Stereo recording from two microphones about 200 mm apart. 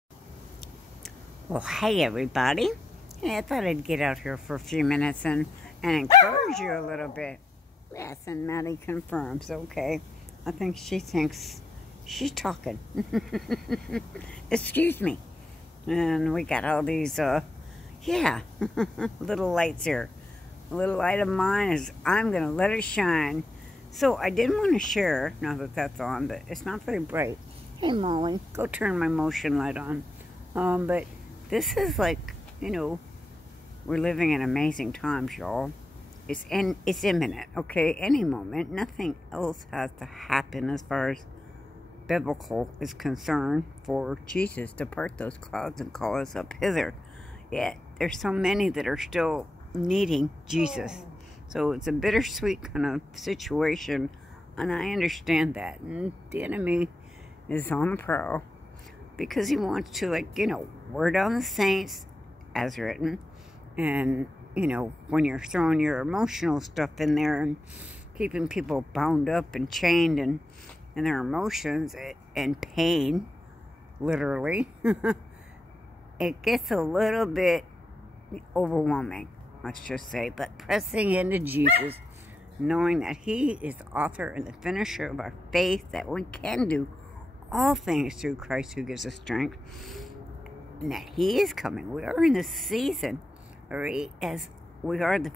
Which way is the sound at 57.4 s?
10° left (ahead or behind).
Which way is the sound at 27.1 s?
10° right (ahead or behind).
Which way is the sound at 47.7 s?
Centre (ahead or behind).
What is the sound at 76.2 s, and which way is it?
A man's voice, centre (ahead or behind).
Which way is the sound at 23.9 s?
Centre (ahead or behind).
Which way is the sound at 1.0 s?
5° right (ahead or behind).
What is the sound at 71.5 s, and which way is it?
Speech, centre (ahead or behind).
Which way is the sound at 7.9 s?
15° left (ahead or behind).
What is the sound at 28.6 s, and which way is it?
Speech, 5° right (ahead or behind).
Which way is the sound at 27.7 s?
25° right (ahead or behind).